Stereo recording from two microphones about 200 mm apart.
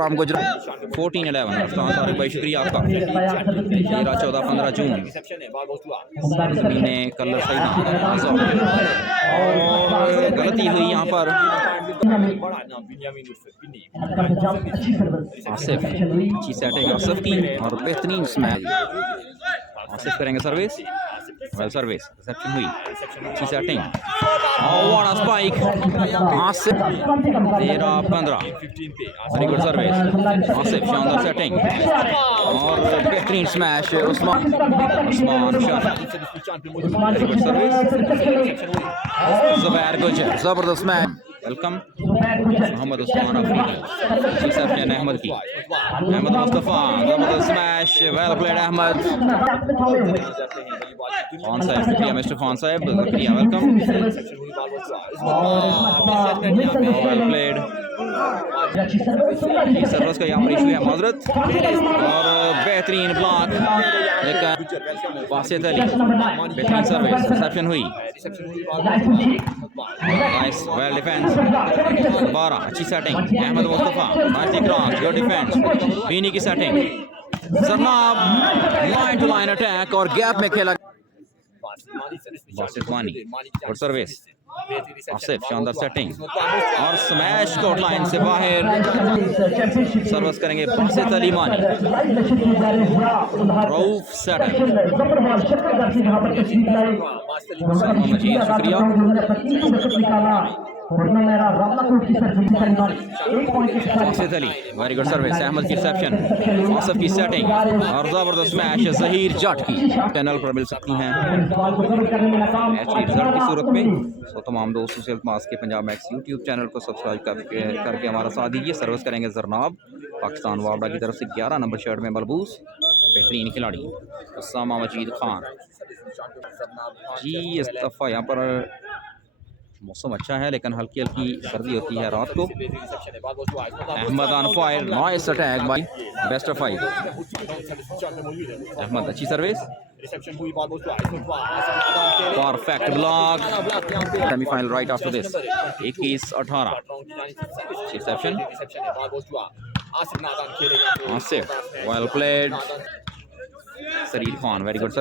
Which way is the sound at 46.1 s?
40° right (ahead or behind).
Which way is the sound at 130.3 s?
35° right (ahead or behind).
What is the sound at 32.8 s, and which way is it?
A man's voice, 35° right (ahead or behind).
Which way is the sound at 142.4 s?
30° right (ahead or behind).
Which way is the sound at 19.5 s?
Centre (ahead or behind).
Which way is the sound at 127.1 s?
35° right (ahead or behind).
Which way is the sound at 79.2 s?
30° right (ahead or behind).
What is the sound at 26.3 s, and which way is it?
Speech, 20° right (ahead or behind).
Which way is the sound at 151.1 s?
35° right (ahead or behind).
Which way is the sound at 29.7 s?
30° right (ahead or behind).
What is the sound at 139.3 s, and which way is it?
Speech, 25° right (ahead or behind).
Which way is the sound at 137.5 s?
30° left (ahead or behind).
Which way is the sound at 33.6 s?
20° right (ahead or behind).